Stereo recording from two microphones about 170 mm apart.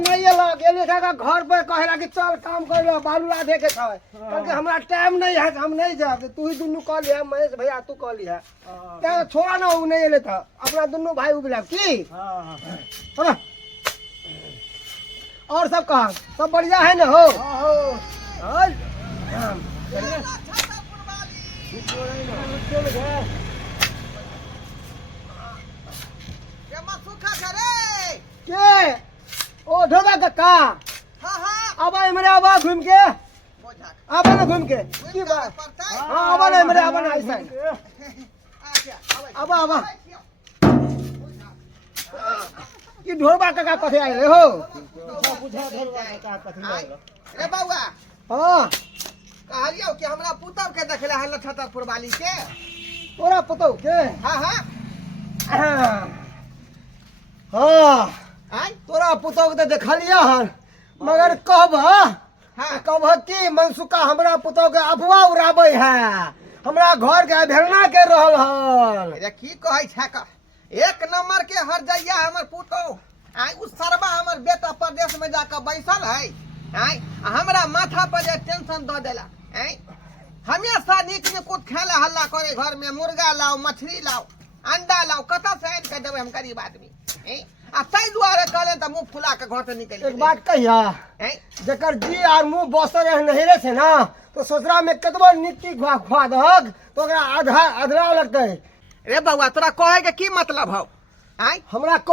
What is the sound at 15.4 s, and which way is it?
A man's voice, 10° left (ahead or behind).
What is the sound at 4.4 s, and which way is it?
Speech, 5° left (ahead or behind).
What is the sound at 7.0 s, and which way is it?
A man's voice, 5° right (ahead or behind).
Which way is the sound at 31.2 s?
15° right (ahead or behind).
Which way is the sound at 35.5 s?
20° right (ahead or behind).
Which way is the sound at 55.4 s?
10° right (ahead or behind).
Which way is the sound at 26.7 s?
15° right (ahead or behind).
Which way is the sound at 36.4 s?
20° left (ahead or behind).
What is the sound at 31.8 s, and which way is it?
A man's voice, 10° left (ahead or behind).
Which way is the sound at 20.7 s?
15° right (ahead or behind).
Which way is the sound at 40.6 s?
10° left (ahead or behind).